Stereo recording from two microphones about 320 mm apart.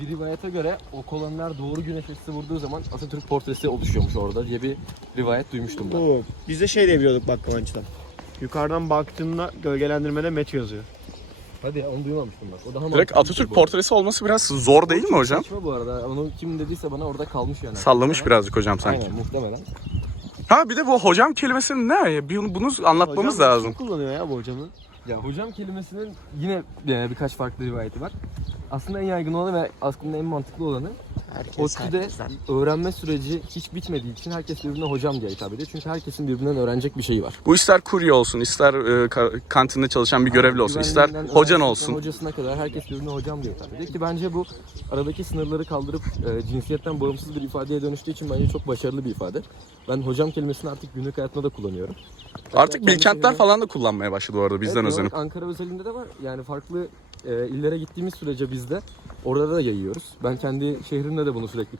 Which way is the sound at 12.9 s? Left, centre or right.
Centre.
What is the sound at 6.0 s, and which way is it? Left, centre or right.
Speech, left.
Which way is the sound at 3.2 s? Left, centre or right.
Centre.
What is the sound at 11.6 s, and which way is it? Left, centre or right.
Speech, right.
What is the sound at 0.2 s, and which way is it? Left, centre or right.
Speech, centre.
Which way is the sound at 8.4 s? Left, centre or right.
Centre.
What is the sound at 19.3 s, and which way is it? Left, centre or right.
Speech, right.